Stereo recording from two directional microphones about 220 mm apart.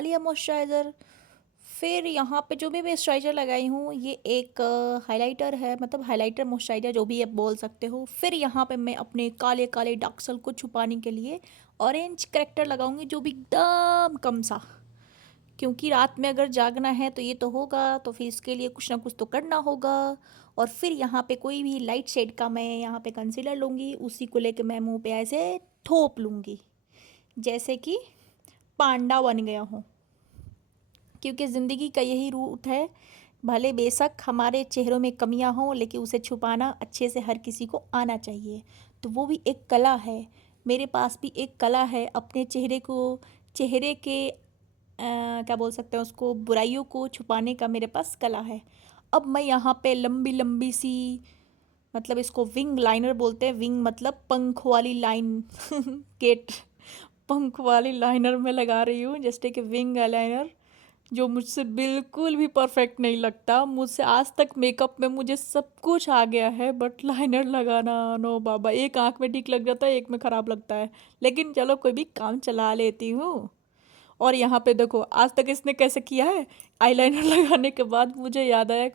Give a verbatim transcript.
लिया मॉइस्चराइज़र। फिर यहाँ पे जो भी मॉइस्चराइज़र लगाई हूँ ये एक हाइलाइटर है, मतलब हाइलाइटर मॉइस्चराइज़र जो भी आप बोल सकते हो। फिर यहाँ पे मैं अपने काले काले डार्क सर्कल को छुपाने के लिए ऑरेंज करेक्टर लगाऊंगी, जो भी एकदम कम सा, क्योंकि रात में अगर जागना है तो ये तो होगा, तो फिर इसके लिए कुछ ना कुछ तो करना होगा। और फिर यहाँ पे कोई भी लाइट शेड का मैं यहाँ पे कंसीलर लूँगी, उसी को लेके मैं मुँह पे ऐसे थोप लूँगी जैसे कि पांडा बन गया हूँ, क्योंकि ज़िंदगी का यही रूट है, भले बेशक हमारे चेहरों में कमियां हों लेकिन उसे छुपाना अच्छे से हर किसी को आना चाहिए। तो वो भी एक कला है, मेरे पास भी एक कला है अपने चेहरे को, चेहरे के आ, क्या बोल सकते हैं उसको, बुराइयों को छुपाने का मेरे पास कला है। अब मैं यहाँ पे लंबी लंबी सी, मतलब इसको विंग लाइनर बोलते हैं, विंग मतलब पंख वाली लाइन गेट पंख वाली लाइनर में लगा रही हूँ, जैसे कि विंग लाइनर, जो मुझसे बिल्कुल भी परफेक्ट नहीं लगता। मुझसे आज तक मेकअप में मुझे सब कुछ आ गया है, बट लाइनर लगाना नो बाबा, एक आंख में ठीक लग जाता है, एक में ख़राब लगता है, लेकिन चलो कोई भी काम चला लेती हूँ। और यहाँ पे देखो आज तक इसने कैसे किया है, आईलाइनर लगाने के बाद मुझे याद आया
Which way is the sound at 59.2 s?
30° right (ahead or behind).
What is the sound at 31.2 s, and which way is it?
Speech, 30° right (ahead or behind).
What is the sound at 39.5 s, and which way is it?
A woman's voice, 30° right (ahead or behind).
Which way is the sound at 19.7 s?
40° right (ahead or behind).